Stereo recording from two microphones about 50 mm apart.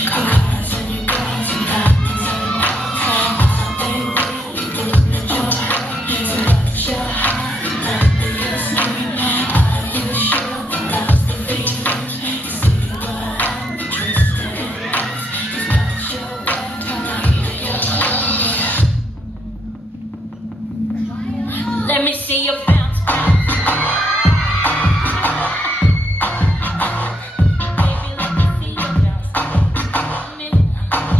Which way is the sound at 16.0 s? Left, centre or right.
Left.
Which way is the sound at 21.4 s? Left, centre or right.
Left.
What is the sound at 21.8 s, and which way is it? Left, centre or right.
Music, left.